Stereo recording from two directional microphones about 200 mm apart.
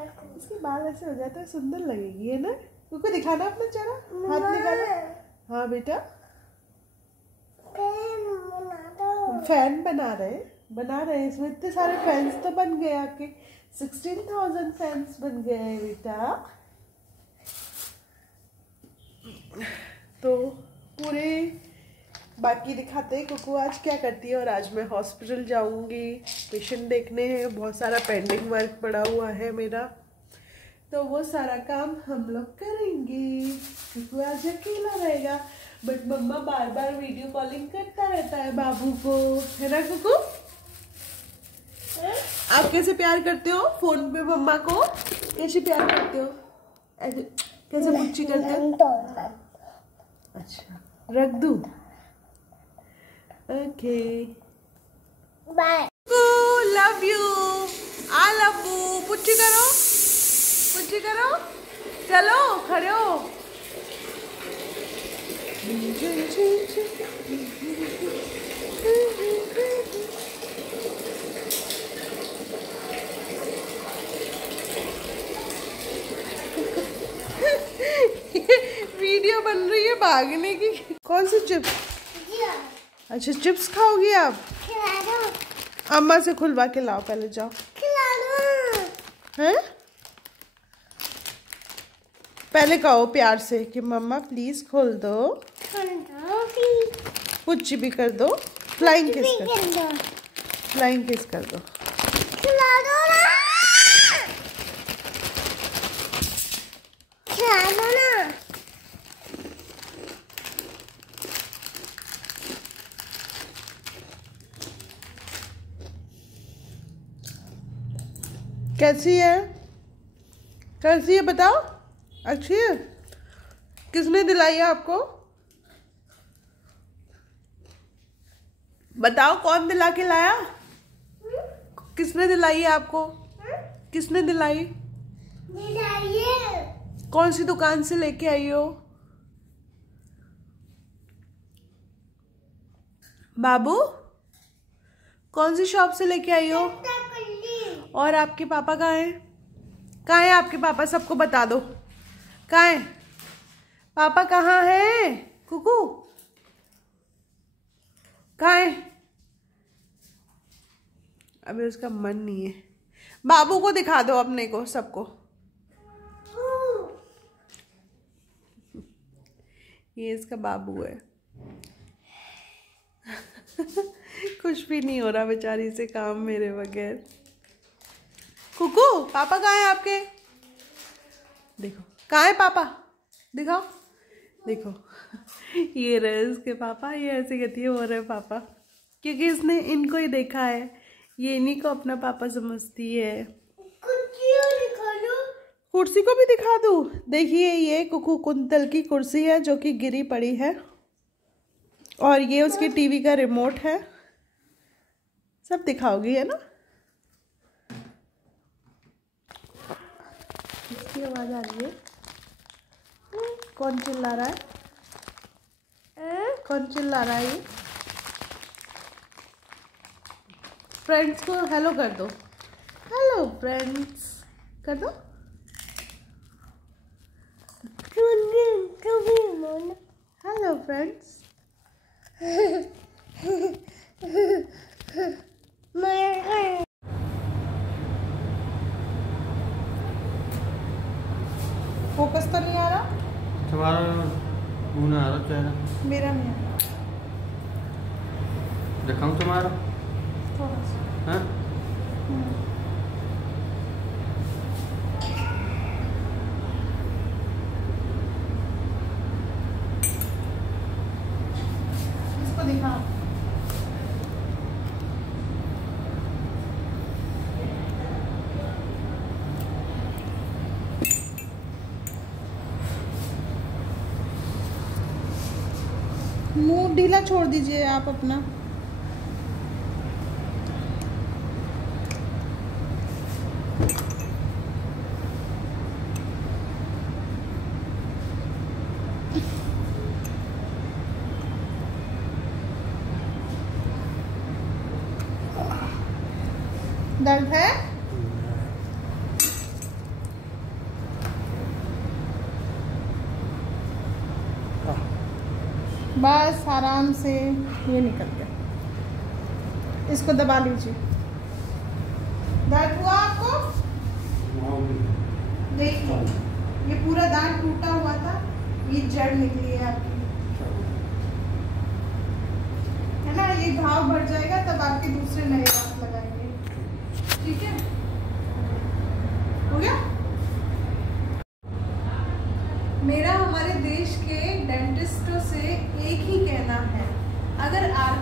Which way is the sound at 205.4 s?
Centre (ahead or behind).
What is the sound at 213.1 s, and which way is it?
Speech, 15° left (ahead or behind).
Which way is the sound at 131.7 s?
Centre (ahead or behind).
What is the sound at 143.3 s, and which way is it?
A woman's voice, centre (ahead or behind).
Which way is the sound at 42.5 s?
25° right (ahead or behind).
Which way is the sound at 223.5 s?
5° left (ahead or behind).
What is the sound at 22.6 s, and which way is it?
A woman's voice, 20° right (ahead or behind).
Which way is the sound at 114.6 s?
5° left (ahead or behind).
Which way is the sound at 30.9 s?
10° right (ahead or behind).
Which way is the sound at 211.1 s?
10° left (ahead or behind).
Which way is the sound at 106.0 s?
30° left (ahead or behind).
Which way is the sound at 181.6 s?
Centre (ahead or behind).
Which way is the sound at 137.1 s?
Centre (ahead or behind).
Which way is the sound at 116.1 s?
Centre (ahead or behind).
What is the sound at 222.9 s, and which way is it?
A child's voice, 20° right (ahead or behind).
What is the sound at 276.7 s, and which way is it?
A woman's voice, 25° right (ahead or behind).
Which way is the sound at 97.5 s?
Centre (ahead or behind).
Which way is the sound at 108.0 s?
10° left (ahead or behind).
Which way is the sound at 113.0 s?
5° left (ahead or behind).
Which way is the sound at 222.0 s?
10° left (ahead or behind).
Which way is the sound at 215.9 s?
Centre (ahead or behind).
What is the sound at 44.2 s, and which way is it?
Speech, 35° right (ahead or behind).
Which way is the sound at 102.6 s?
5° right (ahead or behind).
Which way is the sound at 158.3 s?
10° right (ahead or behind).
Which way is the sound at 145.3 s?
Centre (ahead or behind).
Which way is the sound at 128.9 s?
Centre (ahead or behind).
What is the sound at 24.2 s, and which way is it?
Speech, 5° right (ahead or behind).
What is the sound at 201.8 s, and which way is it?
Speech, centre (ahead or behind).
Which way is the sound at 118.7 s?
5° right (ahead or behind).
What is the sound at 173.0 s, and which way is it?
Speech, centre (ahead or behind).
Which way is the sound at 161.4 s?
Centre (ahead or behind).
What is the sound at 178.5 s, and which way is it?
Speech, centre (ahead or behind).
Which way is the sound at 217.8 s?
10° left (ahead or behind).